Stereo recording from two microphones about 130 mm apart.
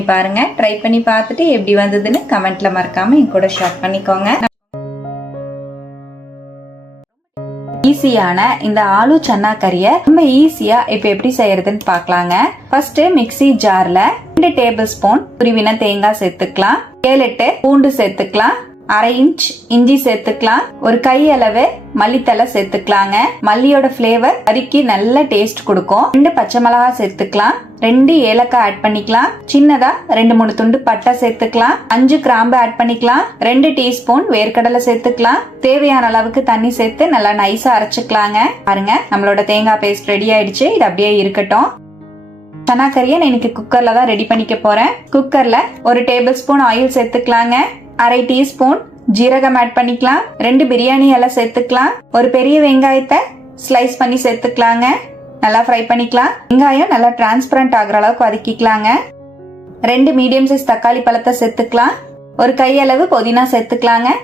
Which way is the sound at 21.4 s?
15° right (ahead or behind).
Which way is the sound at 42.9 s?
15° right (ahead or behind).